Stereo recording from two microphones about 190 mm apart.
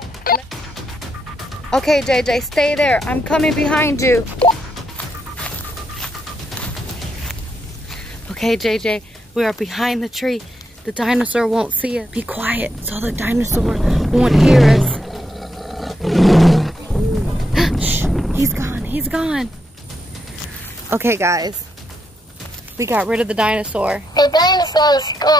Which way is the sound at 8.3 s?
Centre (ahead or behind).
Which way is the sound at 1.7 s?
Centre (ahead or behind).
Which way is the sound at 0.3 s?
50° left (ahead or behind).